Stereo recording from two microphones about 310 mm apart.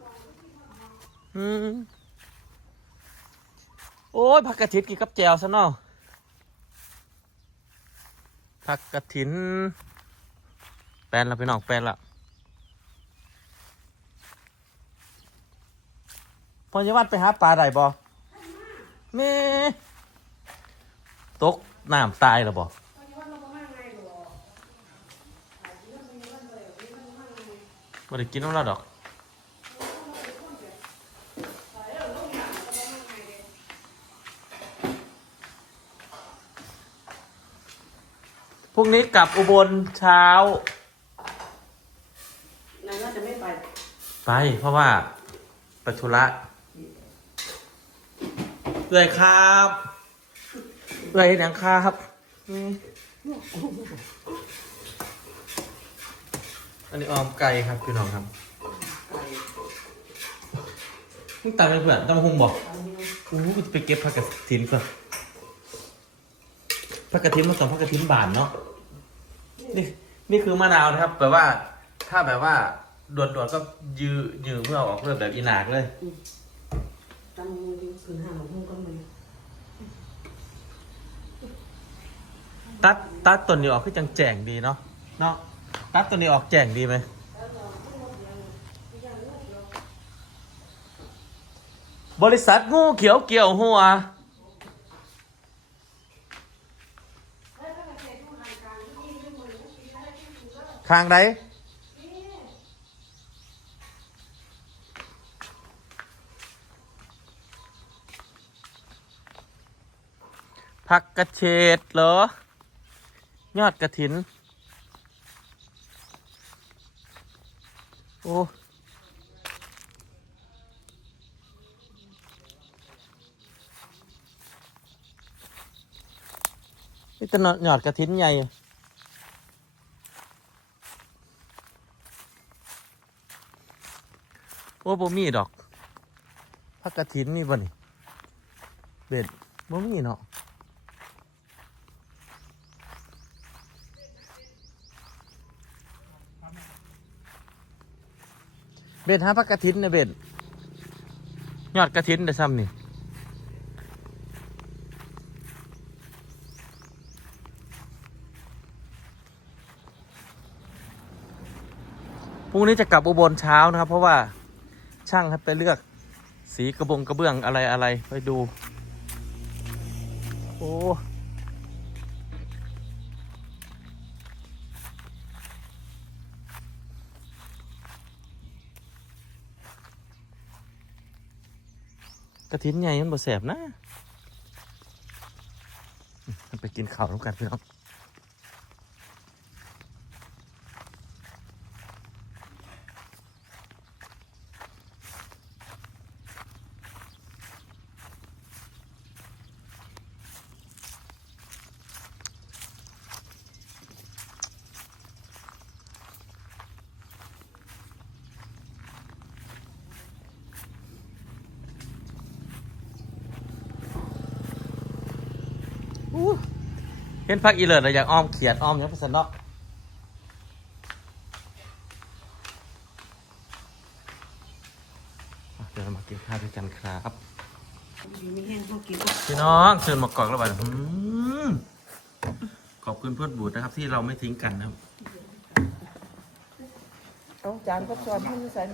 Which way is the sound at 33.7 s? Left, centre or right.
Centre.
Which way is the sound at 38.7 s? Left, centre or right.
Centre.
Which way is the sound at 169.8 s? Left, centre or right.
Left.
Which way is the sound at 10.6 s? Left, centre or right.
Centre.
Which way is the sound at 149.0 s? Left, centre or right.
Centre.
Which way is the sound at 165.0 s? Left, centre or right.
Centre.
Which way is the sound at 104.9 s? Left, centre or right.
Centre.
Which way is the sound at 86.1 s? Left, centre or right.
Right.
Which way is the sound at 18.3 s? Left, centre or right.
Centre.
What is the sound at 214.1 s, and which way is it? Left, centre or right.
Vehicle, centre.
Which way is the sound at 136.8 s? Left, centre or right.
Centre.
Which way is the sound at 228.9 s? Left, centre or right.
Centre.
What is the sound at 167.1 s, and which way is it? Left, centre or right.
Cricket, centre.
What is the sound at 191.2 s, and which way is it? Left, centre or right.
Walk, centre.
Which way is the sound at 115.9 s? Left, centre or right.
Centre.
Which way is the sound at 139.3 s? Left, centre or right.
Centre.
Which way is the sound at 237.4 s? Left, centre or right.
Centre.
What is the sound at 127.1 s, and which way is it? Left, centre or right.
Speech, centre.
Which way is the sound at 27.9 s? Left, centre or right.
Centre.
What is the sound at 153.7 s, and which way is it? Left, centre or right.
Walk, centre.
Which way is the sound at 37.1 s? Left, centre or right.
Centre.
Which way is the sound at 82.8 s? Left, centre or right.
Centre.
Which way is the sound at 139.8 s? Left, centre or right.
Centre.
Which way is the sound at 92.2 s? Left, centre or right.
Centre.